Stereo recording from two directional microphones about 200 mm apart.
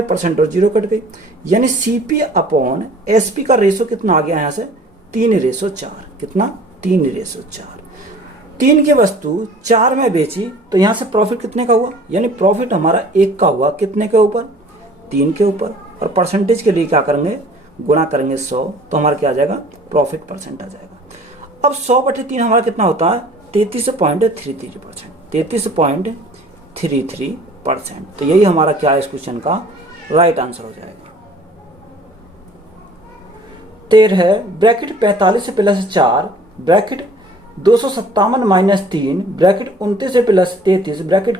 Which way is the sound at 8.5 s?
40° right (ahead or behind).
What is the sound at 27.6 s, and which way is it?
Speech, 30° right (ahead or behind).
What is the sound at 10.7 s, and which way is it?
Speech, 20° right (ahead or behind).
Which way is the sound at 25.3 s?
35° right (ahead or behind).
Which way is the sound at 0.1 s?
40° right (ahead or behind).